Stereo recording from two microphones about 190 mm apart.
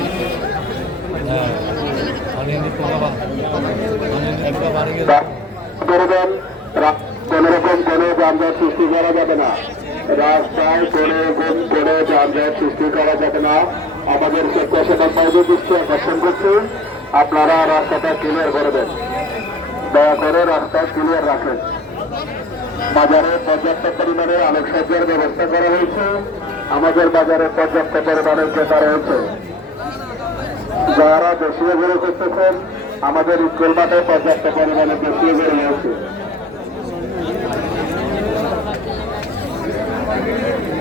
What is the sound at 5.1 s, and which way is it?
A man's voice, centre (ahead or behind).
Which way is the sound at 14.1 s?
35° right (ahead or behind).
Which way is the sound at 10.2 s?
60° right (ahead or behind).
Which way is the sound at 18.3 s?
10° left (ahead or behind).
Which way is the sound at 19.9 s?
10° left (ahead or behind).